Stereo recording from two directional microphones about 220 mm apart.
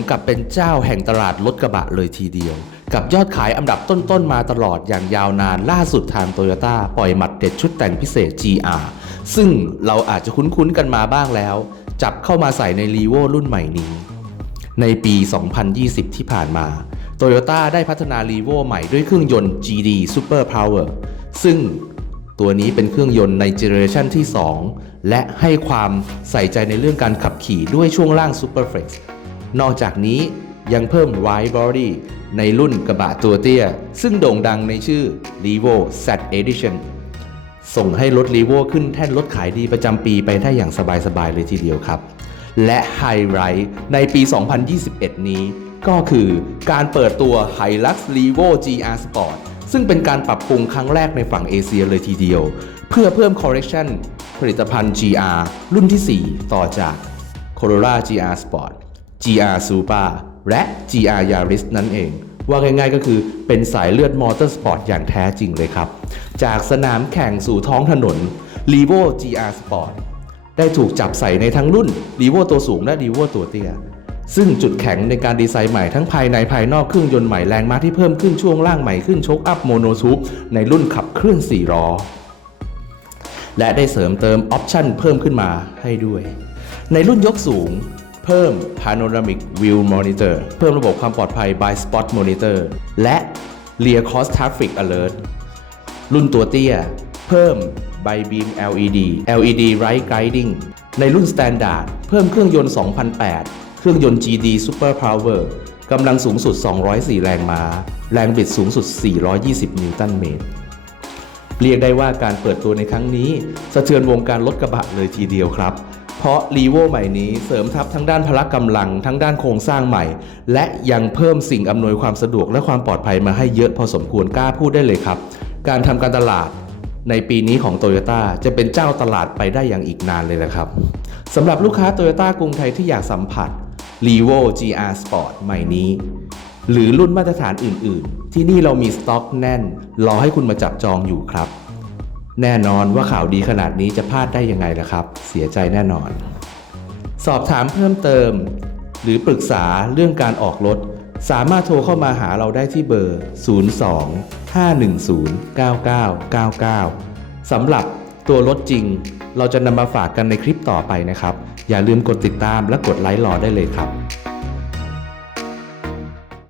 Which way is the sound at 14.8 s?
45° left (ahead or behind).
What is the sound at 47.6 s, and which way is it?
A man's voice, 40° left (ahead or behind).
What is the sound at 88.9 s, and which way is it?
Speech, 40° left (ahead or behind).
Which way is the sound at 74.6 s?
40° left (ahead or behind).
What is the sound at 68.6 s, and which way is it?
Speech, 40° left (ahead or behind).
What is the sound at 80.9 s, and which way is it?
Speech, 35° left (ahead or behind).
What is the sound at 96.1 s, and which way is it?
Speech, 35° left (ahead or behind).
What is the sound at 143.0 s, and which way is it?
Speech, 35° left (ahead or behind).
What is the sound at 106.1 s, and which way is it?
Speech, 35° left (ahead or behind).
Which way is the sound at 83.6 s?
35° left (ahead or behind).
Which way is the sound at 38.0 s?
40° left (ahead or behind).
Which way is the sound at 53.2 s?
40° left (ahead or behind).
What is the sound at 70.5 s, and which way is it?
Speech, 40° left (ahead or behind).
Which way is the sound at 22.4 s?
40° left (ahead or behind).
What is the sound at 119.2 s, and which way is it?
A man's voice, 40° left (ahead or behind).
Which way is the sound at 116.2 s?
35° left (ahead or behind).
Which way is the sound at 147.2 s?
40° left (ahead or behind).